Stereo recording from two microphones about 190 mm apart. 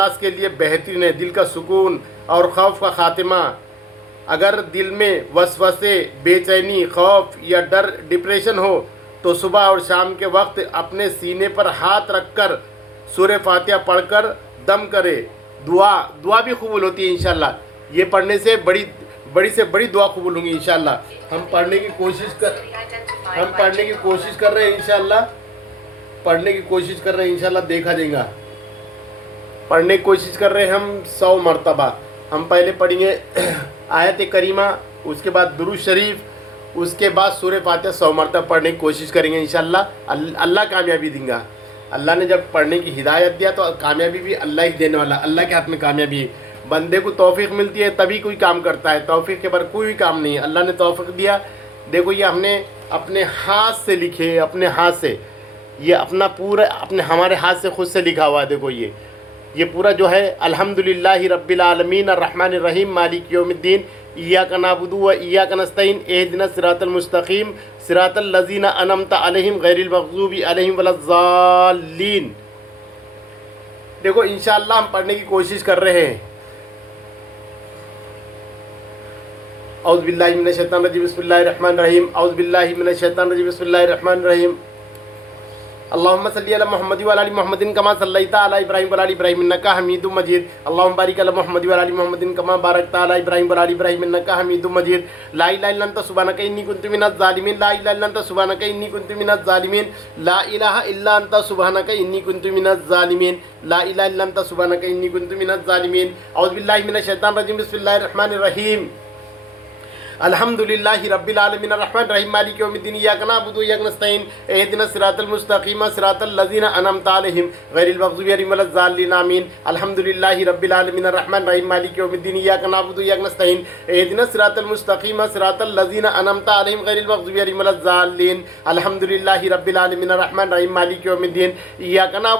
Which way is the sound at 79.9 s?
10° right (ahead or behind).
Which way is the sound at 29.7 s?
10° right (ahead or behind).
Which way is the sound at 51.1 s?
15° right (ahead or behind).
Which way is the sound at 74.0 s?
10° right (ahead or behind).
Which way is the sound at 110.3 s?
10° right (ahead or behind).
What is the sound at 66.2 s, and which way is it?
Speech, 5° right (ahead or behind).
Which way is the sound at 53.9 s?
10° right (ahead or behind).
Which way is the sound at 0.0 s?
15° right (ahead or behind).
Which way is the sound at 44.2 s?
20° right (ahead or behind).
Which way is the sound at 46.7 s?
10° right (ahead or behind).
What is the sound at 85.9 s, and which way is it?
A man's voice, 15° right (ahead or behind).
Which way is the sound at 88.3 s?
10° right (ahead or behind).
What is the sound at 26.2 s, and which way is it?
A man's voice, 40° right (ahead or behind).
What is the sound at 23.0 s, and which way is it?
Speech, 45° right (ahead or behind).